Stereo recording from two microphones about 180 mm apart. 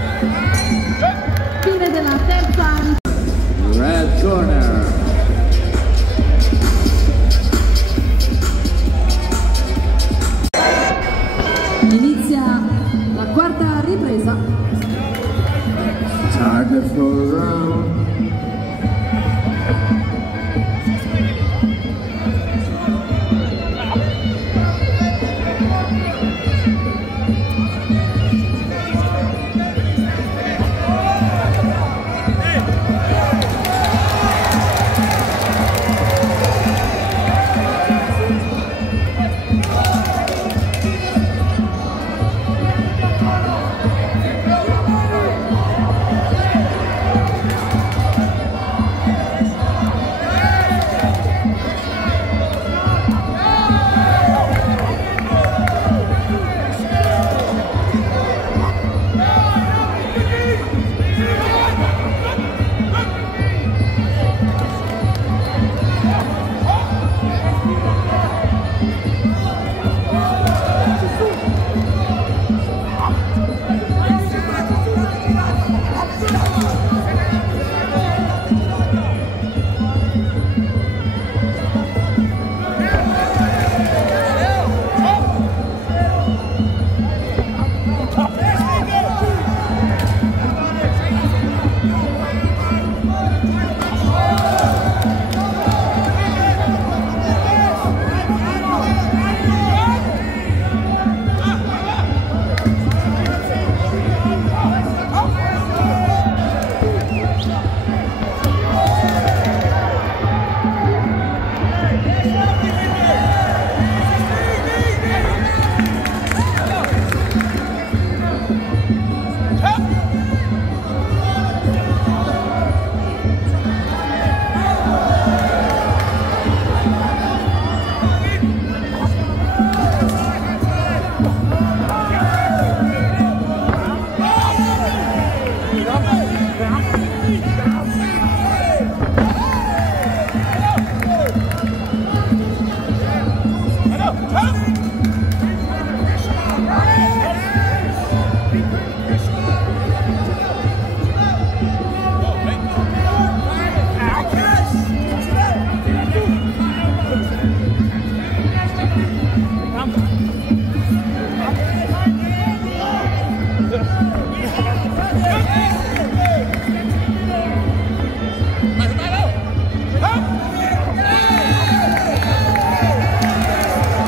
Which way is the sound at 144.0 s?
Centre (ahead or behind).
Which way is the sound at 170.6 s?
65° left (ahead or behind).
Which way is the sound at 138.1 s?
55° left (ahead or behind).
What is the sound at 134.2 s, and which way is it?
Music, 45° left (ahead or behind).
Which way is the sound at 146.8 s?
50° left (ahead or behind).